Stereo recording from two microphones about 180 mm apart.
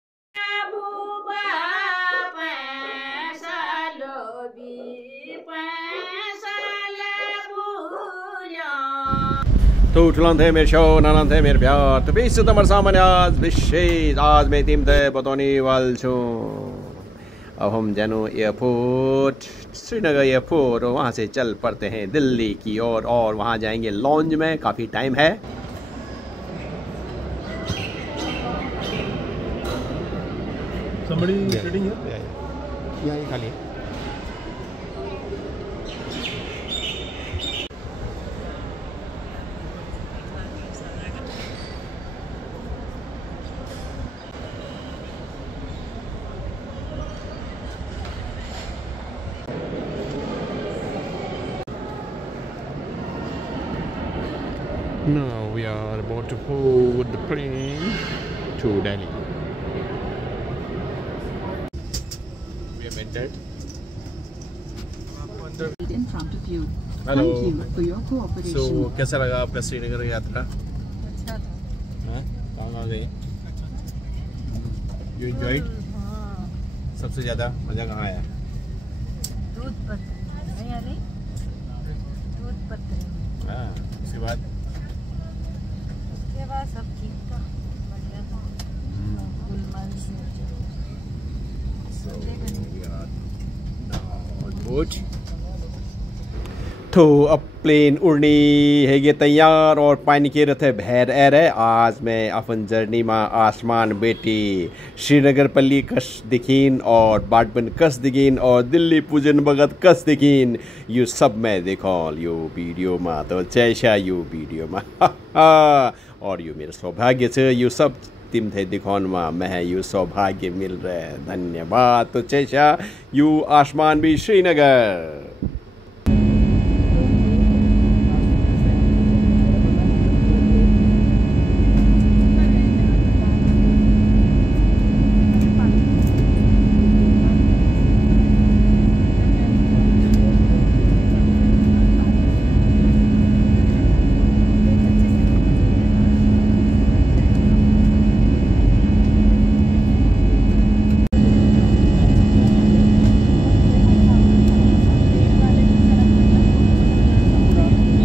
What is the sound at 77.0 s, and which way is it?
Speech, 20° left (ahead or behind).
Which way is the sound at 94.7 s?
10° right (ahead or behind).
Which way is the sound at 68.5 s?
25° left (ahead or behind).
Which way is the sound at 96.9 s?
Centre (ahead or behind).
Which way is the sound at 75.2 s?
20° left (ahead or behind).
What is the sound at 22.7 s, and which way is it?
Speech, centre (ahead or behind).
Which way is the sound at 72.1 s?
25° left (ahead or behind).